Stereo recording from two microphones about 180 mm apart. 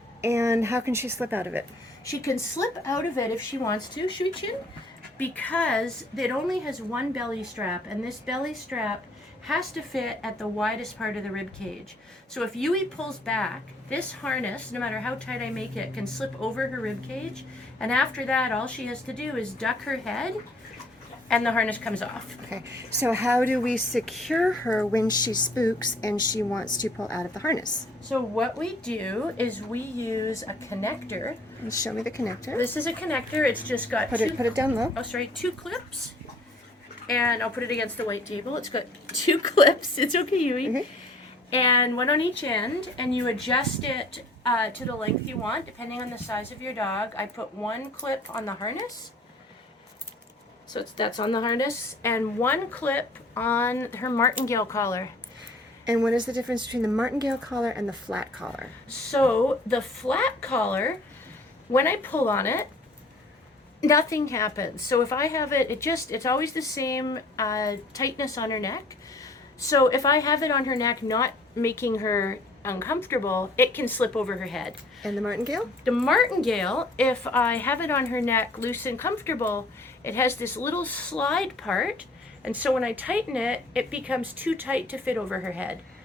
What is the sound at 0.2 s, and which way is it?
Speech, 15° right (ahead or behind).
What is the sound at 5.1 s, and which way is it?
A woman's voice, 10° left (ahead or behind).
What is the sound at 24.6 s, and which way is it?
A woman's voice, 10° left (ahead or behind).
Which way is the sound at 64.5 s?
15° left (ahead or behind).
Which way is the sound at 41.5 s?
30° left (ahead or behind).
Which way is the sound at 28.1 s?
5° left (ahead or behind).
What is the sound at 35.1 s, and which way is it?
Speech, centre (ahead or behind).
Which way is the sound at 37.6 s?
15° left (ahead or behind).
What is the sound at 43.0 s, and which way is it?
A woman's voice, 25° left (ahead or behind).